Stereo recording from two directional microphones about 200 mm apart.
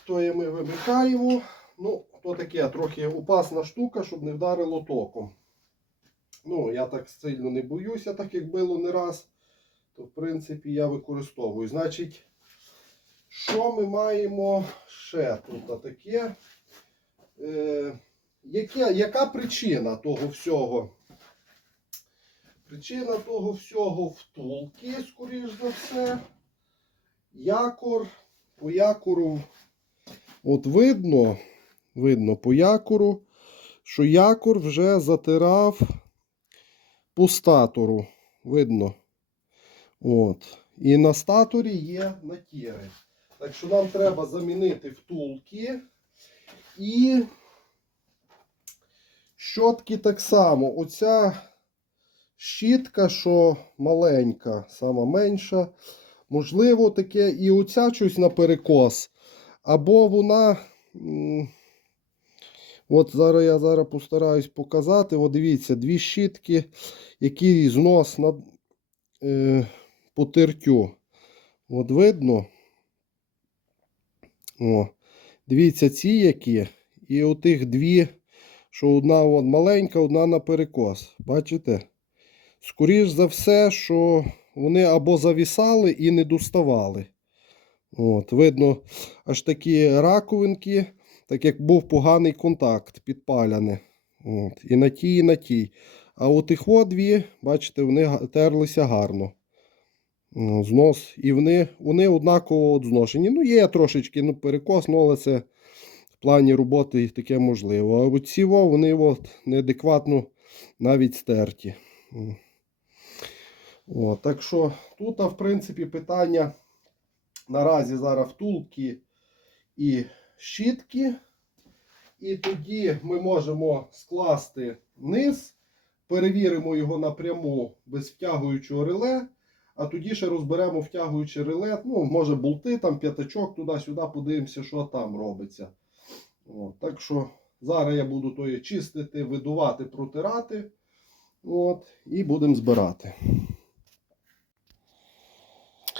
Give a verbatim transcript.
То ми вимикаємо. Ну, то таке трохи опасна штука, щоб не вдарило током. Ну, я так сильно не боюся, так як було не раз. То, в принципі, я використовую. Значить, що ми маємо ще тут таке? Е, яке, яка причина того всього? Причина того всього втулки, скоріш за все. Якор. По якору, от видно, видно по якору, що якор вже затирав по статору. Видно. От. І на статорі є натіри. Так що нам треба замінити втулки. І щотки так само. Оця щітка, що маленька, сама менша. Можливо, таке і оця щось на перекос. Або вона... От зараз я зараз постараюсь показати. От дивіться, дві щітки, які знос на, е, по тертю. От видно. О, дивіться, ці які. І отих дві, що одна от маленька, одна на перекос. Бачите? Скоріш за все, що вони або завісали і не доставали. От, видно, аж такі раковинки, так як був поганий контакт, підпаляне. От, і на тій, і на тій. А от їх дві, бачите, вони терлися гарно. Знос. І вони, вони однаково зношені. Ну, є трошечки ну, перекос, ну, але це в плані роботи таке можливо. А от ці, вони от, неадекватно навіть стерті. О, так що тут, в принципі, питання наразі зараз втулки і щітки. І тоді ми можемо скласти низ, перевіримо його напряму без втягуючого реле, а тоді ще розберемо втягуюче реле, ну, може болти, там п'ятачок, туди-сюди, подивимося, що там робиться. О, так що зараз я буду то чистити, видувати, протирати. От, і будемо збирати.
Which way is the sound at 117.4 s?
35° left (ahead or behind).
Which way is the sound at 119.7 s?
35° left (ahead or behind).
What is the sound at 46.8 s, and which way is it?
Speech, centre (ahead or behind).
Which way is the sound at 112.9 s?
45° left (ahead or behind).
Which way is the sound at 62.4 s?
60° left (ahead or behind).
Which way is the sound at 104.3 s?
55° left (ahead or behind).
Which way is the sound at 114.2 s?
45° left (ahead or behind).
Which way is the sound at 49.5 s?
30° left (ahead or behind).